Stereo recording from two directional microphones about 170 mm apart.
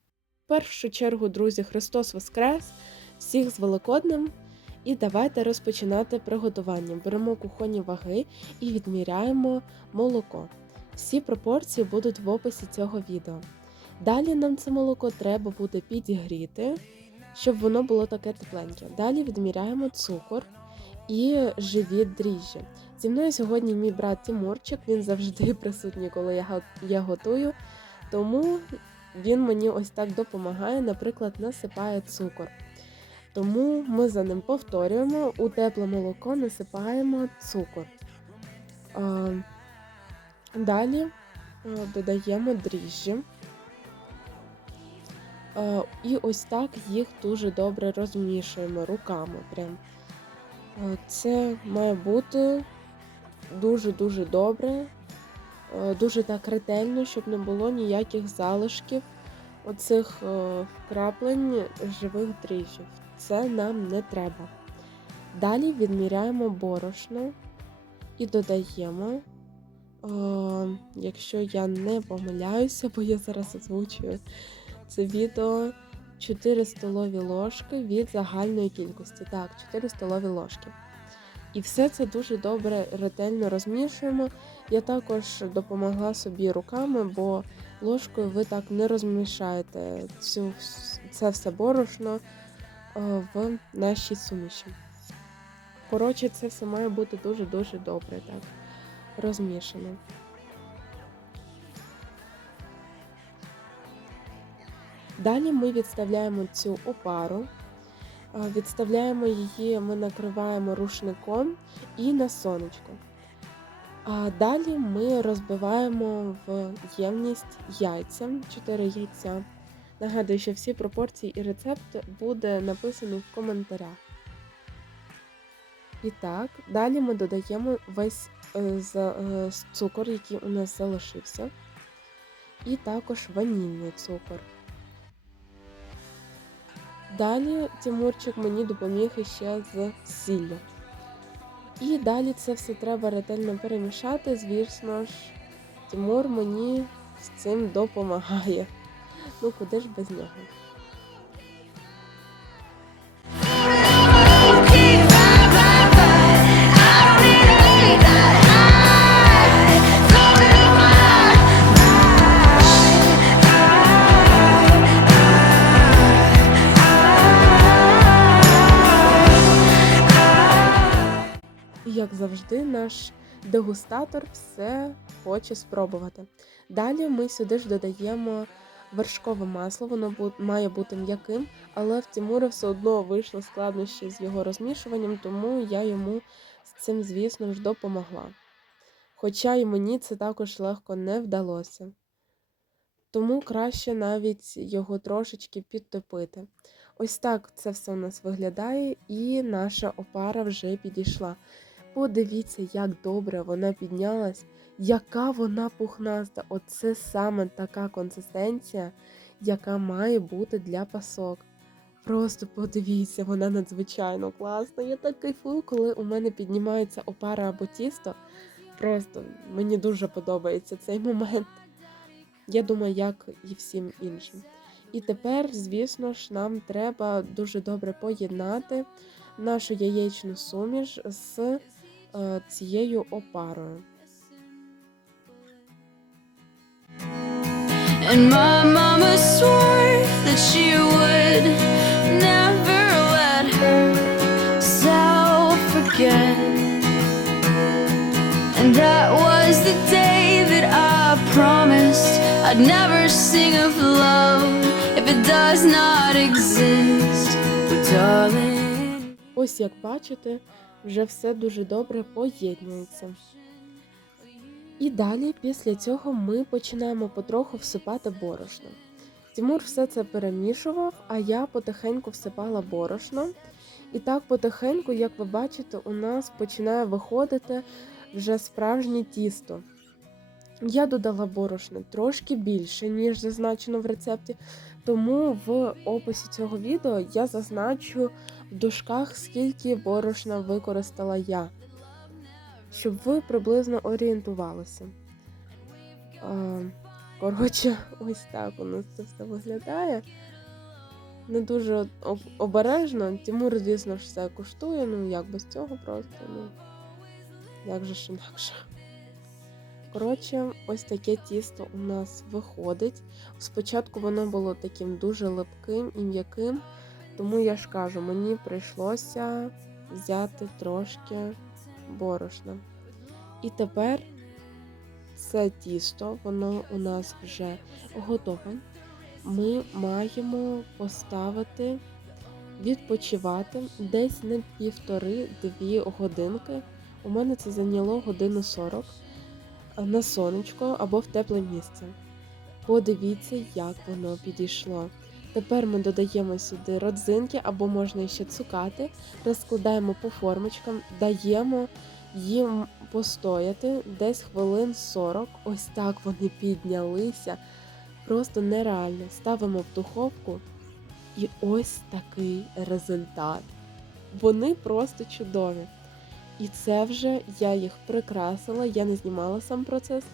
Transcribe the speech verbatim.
В першу чергу, друзі, Христос Воскрес! Всіх з Великоднем! І давайте розпочинати приготування. Беремо кухонні ваги і відміряємо молоко. Всі пропорції будуть в описі цього відео. Далі нам це молоко треба буде підігріти, щоб воно було таке тепленьке. Далі відміряємо цукор і живі дріжджі. Зі мною сьогодні мій брат Тимурчик, він завжди присутній, коли я, я готую, тому він мені ось так допомагає, наприклад, насипає цукор. Тому ми за ним повторюємо, у тепле молоко насипаємо цукор. Далі додаємо дріжджі. І ось так їх дуже добре розмішуємо руками. Прям. Це має бути дуже-дуже добре, дуже так ретельно, щоб не було ніяких залишків оцих вкраплень живих дріжджів. Це нам не треба. Далі відміряємо борошно і додаємо, якщо я не помиляюся, бо я зараз озвучую це відео, чотири столові ложки від загальної кількості. Так, чотири столові ложки. І все це дуже добре, ретельно розмішуємо. Я також допомогла собі руками, бо ложкою ви так не розмішаєте цю, це все борошно в нашій суміші. Коротше, це все має бути дуже-дуже добре так розмішано. Далі ми відставляємо цю опару, відставляємо її, ми накриваємо рушником і на сонечко. А далі ми розбиваємо в ємність яйця, чотири яйця. Нагадую, що всі пропорції і рецепт буде написаний в коментарях. І так, далі ми додаємо весь е, цукор, який у нас залишився, і також ванільний цукор. Далі Тимурчик мені допоміг ще з сіллю. І далі це все треба ретельно перемішати, звісно ж, Тимур мені з цим допомагає. Ну, куди ж без нього? Як завжди, наш дегустатор все хоче спробувати. Далі ми сюди ж додаємо вершкове масло, воно має бути м'яким, але в Тимура все одно вийшло складнощі з його розмішуванням, тому я йому з цим, звісно ж, допомогла. Хоча і мені це також легко не вдалося. Тому краще навіть його трошечки підтопити. Ось так це все у нас виглядає, і наша опара вже підійшла. Подивіться, як добре вона піднялась, яка вона пухнаста. Оце саме така консистенція, яка має бути для пасок. Просто подивіться, вона надзвичайно класна. Я так кайфую, коли у мене піднімається опара або тісто. Просто мені дуже подобається цей момент. Я думаю, як і всім іншим. І тепер, звісно ж, нам треба дуже добре поєднати нашу яєчну суміш з е, цією опарою. And my mama swore that she would never let herself forget. And that was the day that I promised I'd never sing of love if it does not exist. But darling... Ось як бачите, вже все дуже добре поєднується. І далі, після цього, ми починаємо потроху всипати борошно. Тимур все це перемішував, а я потихеньку всипала борошно. І так потихеньку, як ви бачите, у нас починає виходити вже справжнє тісто. Я додала борошна трошки більше, ніж зазначено в рецепті, тому в описі цього відео я зазначу в дужках, скільки борошна використала я, щоб ви приблизно орієнтувалися. Коротше, ось так у нас це все виглядає. Не дуже обережно. Тимур, звісно ж, все куштує, ну як без цього просто, ну як же ж інакше. Коротше, ось таке тісто у нас виходить. Спочатку воно було таким дуже липким і м'яким, тому я ж кажу, мені прийшлося взяти трошки борошна. І тепер це тісто, воно у нас вже готове. Ми маємо поставити відпочивати десь на півтори-дві годинки. У мене це зайняло годину сорок. На сонечко або в тепле місце. Подивіться, як воно підійшло. Тепер ми додаємо сюди родзинки, або можна ще цукати, розкладаємо по формочкам, даємо їм постояти десь хвилин сорок. Ось так вони піднялися. Просто нереально. Ставимо в духовку і ось такий результат. Вони просто чудові. І це вже я їх прикрасила, я не знімала сам процес,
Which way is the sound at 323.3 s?
35° right (ahead or behind).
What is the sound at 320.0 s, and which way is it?
Speech, 35° right (ahead or behind).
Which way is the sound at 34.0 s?
30° right (ahead or behind).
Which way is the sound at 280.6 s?
20° right (ahead or behind).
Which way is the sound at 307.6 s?
25° right (ahead or behind).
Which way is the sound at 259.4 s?
25° right (ahead or behind).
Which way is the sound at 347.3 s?
30° right (ahead or behind).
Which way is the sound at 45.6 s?
30° right (ahead or behind).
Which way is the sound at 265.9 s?
15° right (ahead or behind).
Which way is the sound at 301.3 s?
25° right (ahead or behind).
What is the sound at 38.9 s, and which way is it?
Speech, 25° right (ahead or behind).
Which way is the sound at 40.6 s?
30° right (ahead or behind).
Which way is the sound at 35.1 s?
Centre (ahead or behind).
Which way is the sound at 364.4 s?
35° right (ahead or behind).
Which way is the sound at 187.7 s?
Centre (ahead or behind).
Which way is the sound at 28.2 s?
10° right (ahead or behind).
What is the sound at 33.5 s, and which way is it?
Speech, 15° right (ahead or behind).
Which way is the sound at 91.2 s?
25° right (ahead or behind).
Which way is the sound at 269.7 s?
25° right (ahead or behind).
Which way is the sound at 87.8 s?
30° right (ahead or behind).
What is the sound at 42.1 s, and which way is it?
Speech, 30° right (ahead or behind).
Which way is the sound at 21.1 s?
30° right (ahead or behind).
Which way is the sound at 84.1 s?
Centre (ahead or behind).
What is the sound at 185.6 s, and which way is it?
Speech, 30° right (ahead or behind).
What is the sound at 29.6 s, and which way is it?
Speech, 30° right (ahead or behind).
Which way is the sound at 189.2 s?
30° right (ahead or behind).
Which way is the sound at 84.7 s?
25° right (ahead or behind).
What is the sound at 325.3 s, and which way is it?
Speech, 30° right (ahead or behind).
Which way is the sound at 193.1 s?
20° right (ahead or behind).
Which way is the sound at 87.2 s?
Centre (ahead or behind).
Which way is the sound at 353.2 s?
30° right (ahead or behind).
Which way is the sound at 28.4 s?
Centre (ahead or behind).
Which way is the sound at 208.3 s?
20° right (ahead or behind).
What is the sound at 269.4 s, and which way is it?
Speech, 10° right (ahead or behind).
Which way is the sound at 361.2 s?
35° right (ahead or behind).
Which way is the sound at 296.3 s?
25° right (ahead or behind).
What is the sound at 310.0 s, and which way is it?
Speech, 25° right (ahead or behind).